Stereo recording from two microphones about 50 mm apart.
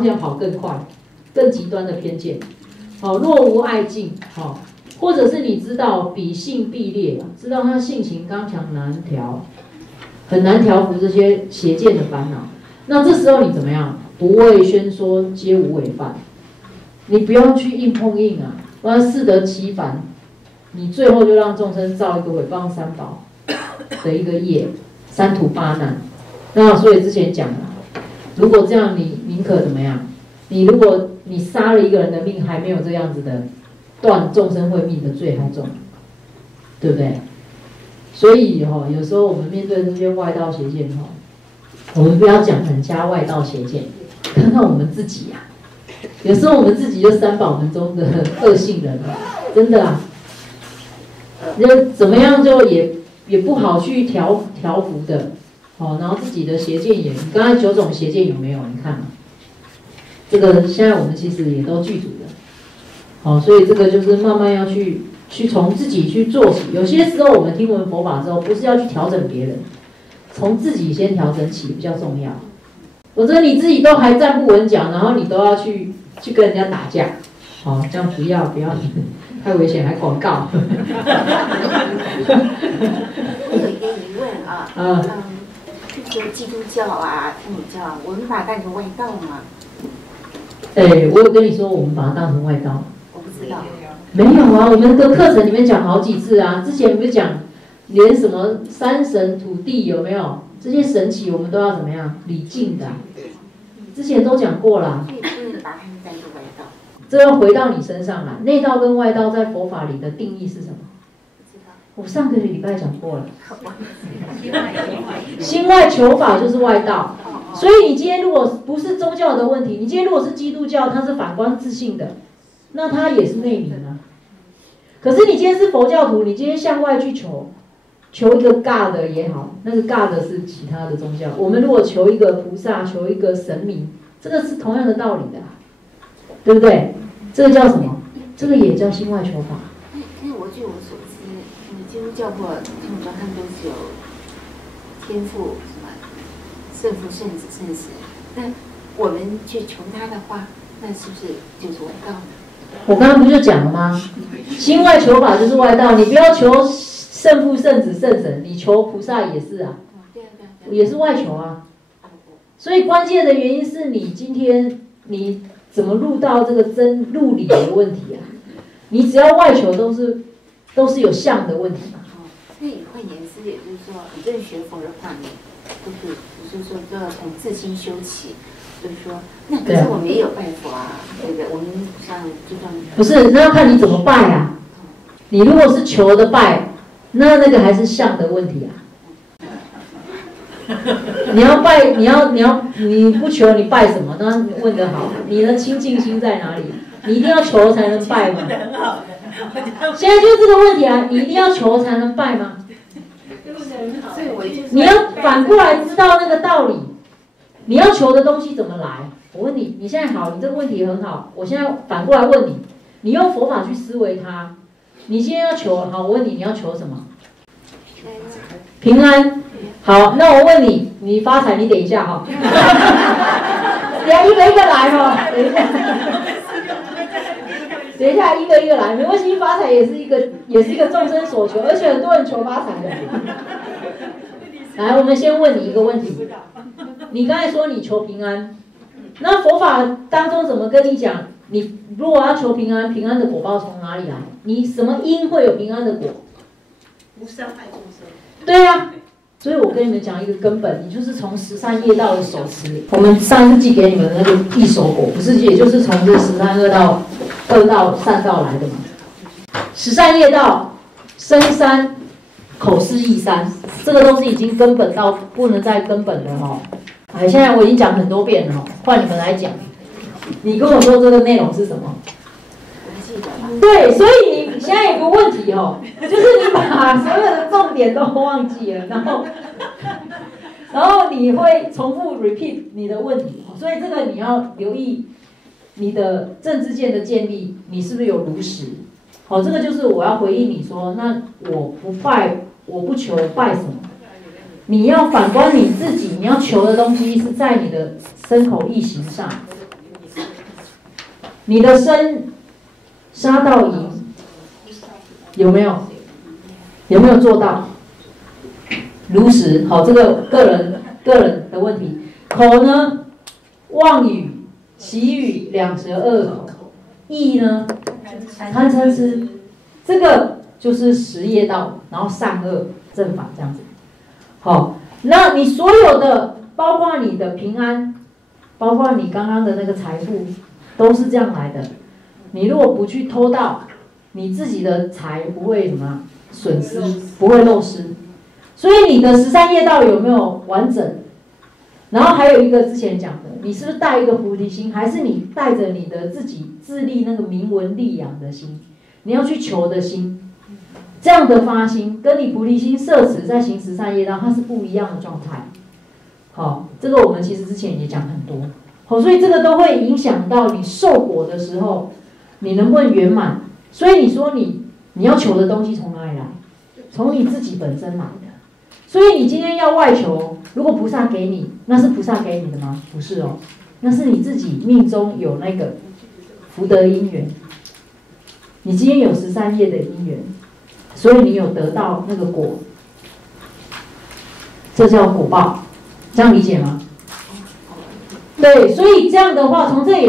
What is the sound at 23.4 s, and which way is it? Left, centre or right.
Cough, right.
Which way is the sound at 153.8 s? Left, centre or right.
Centre.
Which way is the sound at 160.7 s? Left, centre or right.
Centre.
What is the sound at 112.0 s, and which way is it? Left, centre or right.
A woman's voice, centre.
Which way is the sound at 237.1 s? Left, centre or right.
Centre.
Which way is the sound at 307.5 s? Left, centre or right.
Centre.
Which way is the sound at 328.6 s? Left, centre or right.
Right.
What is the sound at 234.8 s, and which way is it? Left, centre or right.
A woman's voice, centre.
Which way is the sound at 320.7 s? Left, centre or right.
Centre.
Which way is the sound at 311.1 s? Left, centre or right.
Centre.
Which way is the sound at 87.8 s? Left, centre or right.
Centre.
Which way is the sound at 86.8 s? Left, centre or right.
Right.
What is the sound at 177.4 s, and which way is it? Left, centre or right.
A woman's voice, right.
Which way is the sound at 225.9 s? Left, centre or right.
Right.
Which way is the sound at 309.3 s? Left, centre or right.
Centre.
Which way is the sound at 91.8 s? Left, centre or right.
Centre.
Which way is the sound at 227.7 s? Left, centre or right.
Right.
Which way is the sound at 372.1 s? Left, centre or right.
Right.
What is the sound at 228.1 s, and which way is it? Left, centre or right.
A woman's voice, centre.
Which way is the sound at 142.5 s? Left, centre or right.
Centre.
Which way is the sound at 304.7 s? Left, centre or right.
Centre.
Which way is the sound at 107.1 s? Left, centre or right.
Centre.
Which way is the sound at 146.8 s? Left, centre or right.
Right.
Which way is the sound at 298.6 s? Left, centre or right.
Right.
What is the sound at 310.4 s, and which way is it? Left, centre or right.
Chuckle, centre.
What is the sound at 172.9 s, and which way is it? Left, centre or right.
A woman's voice, right.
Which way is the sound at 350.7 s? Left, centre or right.
Centre.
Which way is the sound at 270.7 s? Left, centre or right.
Centre.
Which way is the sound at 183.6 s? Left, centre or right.
Centre.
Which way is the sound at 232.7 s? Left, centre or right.
Right.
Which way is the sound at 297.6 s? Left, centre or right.
Centre.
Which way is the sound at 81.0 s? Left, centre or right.
Right.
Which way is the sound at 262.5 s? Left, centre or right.
Right.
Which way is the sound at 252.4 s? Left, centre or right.
Right.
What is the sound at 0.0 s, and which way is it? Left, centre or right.
A woman's voice, centre.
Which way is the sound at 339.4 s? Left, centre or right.
Right.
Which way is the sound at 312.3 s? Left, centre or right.
Right.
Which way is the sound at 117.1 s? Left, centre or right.
Right.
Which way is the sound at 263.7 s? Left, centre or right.
Right.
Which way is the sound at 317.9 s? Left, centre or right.
Centre.